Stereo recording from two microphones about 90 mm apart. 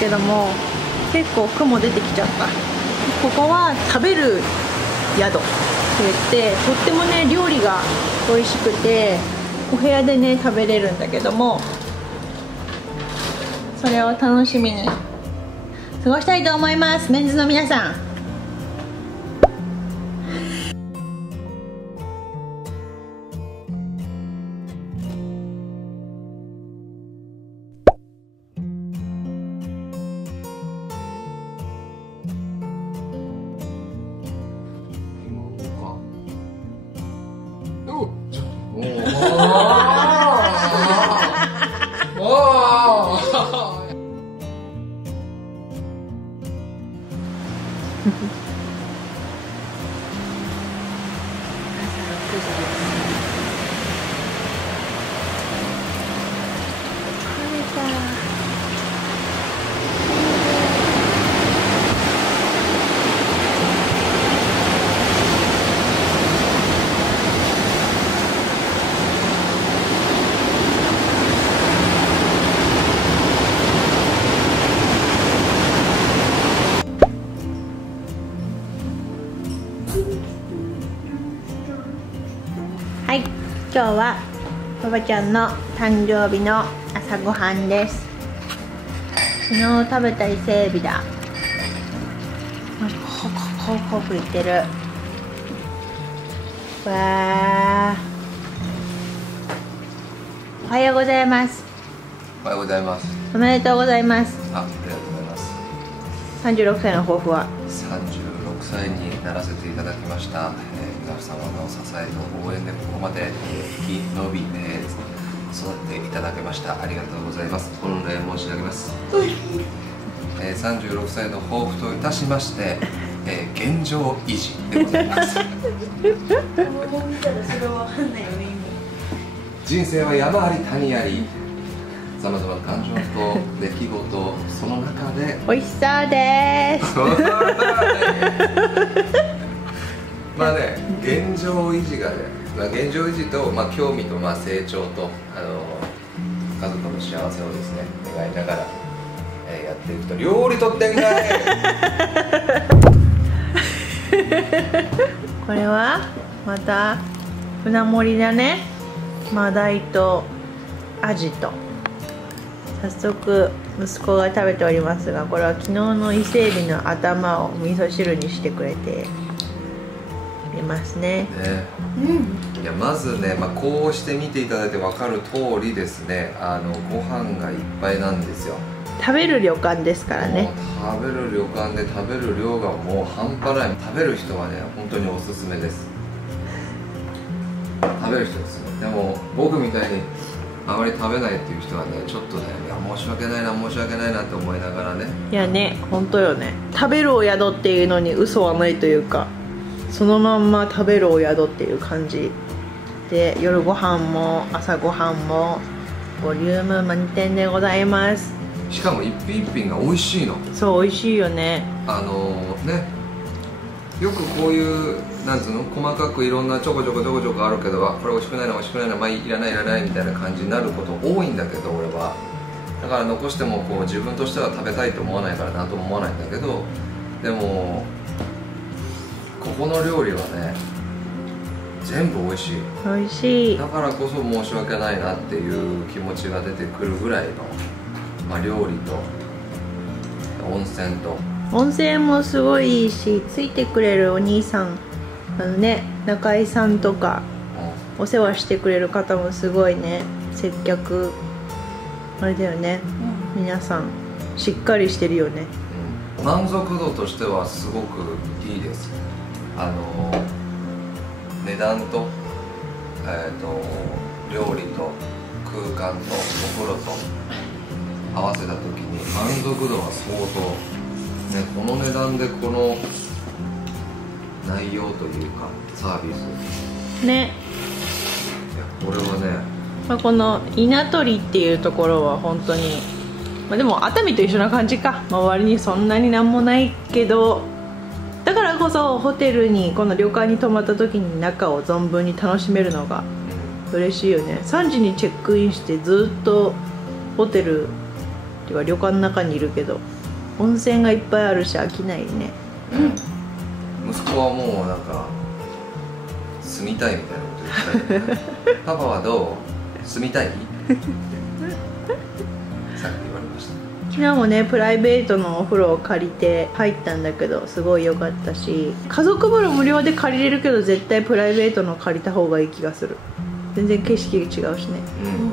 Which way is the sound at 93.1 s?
Centre (ahead or behind).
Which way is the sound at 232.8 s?
5° left (ahead or behind).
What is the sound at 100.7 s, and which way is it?
Speech, centre (ahead or behind).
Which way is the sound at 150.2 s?
Centre (ahead or behind).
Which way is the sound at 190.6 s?
15° left (ahead or behind).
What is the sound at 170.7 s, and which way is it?
Speech, centre (ahead or behind).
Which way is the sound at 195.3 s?
5° left (ahead or behind).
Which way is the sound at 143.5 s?
Centre (ahead or behind).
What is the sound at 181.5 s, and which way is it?
Speech, centre (ahead or behind).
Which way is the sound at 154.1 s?
10° right (ahead or behind).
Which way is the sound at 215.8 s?
20° left (ahead or behind).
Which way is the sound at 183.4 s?
Centre (ahead or behind).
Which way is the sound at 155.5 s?
5° right (ahead or behind).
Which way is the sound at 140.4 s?
5° left (ahead or behind).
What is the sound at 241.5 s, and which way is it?
A woman's voice, 5° left (ahead or behind).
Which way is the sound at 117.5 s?
5° right (ahead or behind).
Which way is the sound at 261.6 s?
Centre (ahead or behind).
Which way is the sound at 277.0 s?
10° right (ahead or behind).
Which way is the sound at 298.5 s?
Centre (ahead or behind).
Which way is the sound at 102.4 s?
5° right (ahead or behind).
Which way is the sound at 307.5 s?
Centre (ahead or behind).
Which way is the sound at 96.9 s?
10° left (ahead or behind).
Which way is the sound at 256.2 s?
Centre (ahead or behind).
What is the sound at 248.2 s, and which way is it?
Speech, 5° left (ahead or behind).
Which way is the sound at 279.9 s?
5° left (ahead or behind).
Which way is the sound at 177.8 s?
Centre (ahead or behind).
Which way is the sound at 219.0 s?
10° left (ahead or behind).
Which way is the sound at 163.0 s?
5° right (ahead or behind).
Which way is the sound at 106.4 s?
Centre (ahead or behind).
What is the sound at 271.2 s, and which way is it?
Speech, 20° right (ahead or behind).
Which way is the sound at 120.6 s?
Centre (ahead or behind).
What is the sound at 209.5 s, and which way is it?
Speech, centre (ahead or behind).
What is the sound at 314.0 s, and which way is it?
Speech, 5° right (ahead or behind).